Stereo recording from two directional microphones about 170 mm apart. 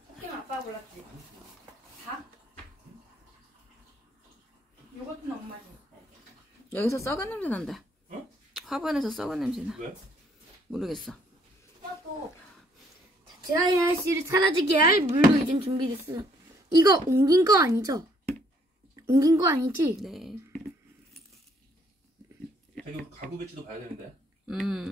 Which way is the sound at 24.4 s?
Centre (ahead or behind).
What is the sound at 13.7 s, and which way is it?
Speech, 20° right (ahead or behind).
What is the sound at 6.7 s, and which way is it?
A woman's voice, 15° left (ahead or behind).